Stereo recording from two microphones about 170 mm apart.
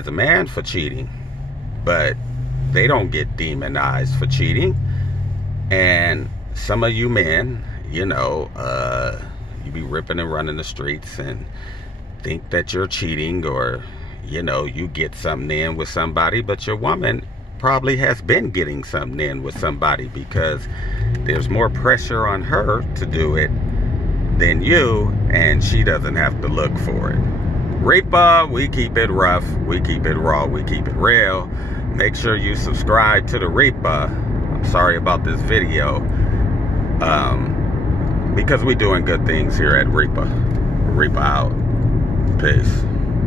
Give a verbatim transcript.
a man for cheating, but they don't get demonized for cheating. And some of you men, you know, uh, you be ripping and running the streets and think that you're cheating, or, you know, you get something in with somebody, but your woman probably has been getting something in with somebody, because there's more pressure on her to do it than you, and she doesn't have to look for it. Reaper, we keep it rough, we keep it raw, we keep it real. Make sure you subscribe to the Reaper. I'm sorry about this video, um, because we're doing good things here at Reaper. Reaper out. Peace.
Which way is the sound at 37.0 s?
15° left (ahead or behind).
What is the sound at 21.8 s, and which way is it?
Speech, 20° left (ahead or behind).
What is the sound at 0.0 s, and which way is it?
Speech, 25° left (ahead or behind).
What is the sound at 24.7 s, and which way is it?
Speech, 20° left (ahead or behind).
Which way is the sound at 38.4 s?
15° left (ahead or behind).